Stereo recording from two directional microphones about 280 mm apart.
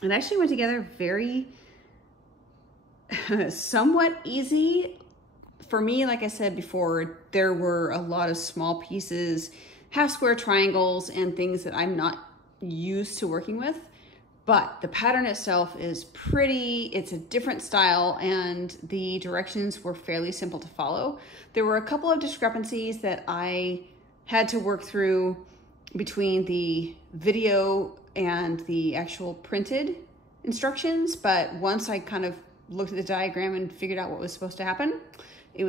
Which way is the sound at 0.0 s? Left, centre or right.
Centre.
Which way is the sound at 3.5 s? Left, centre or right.
Left.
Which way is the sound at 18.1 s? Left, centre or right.
Centre.